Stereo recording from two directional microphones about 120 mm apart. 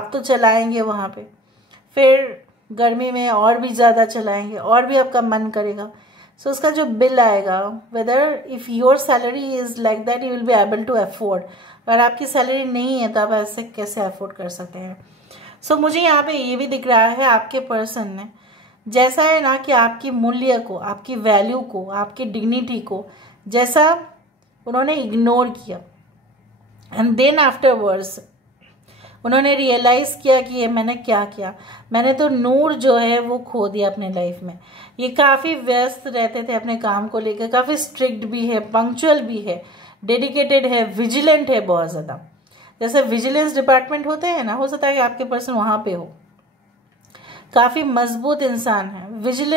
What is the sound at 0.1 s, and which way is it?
A woman's voice, 40° right (ahead or behind).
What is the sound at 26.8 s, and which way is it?
A woman's voice, 45° right (ahead or behind).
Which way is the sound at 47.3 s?
45° right (ahead or behind).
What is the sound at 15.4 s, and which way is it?
A woman's voice, 65° right (ahead or behind).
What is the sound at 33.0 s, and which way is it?
Speech, 45° right (ahead or behind).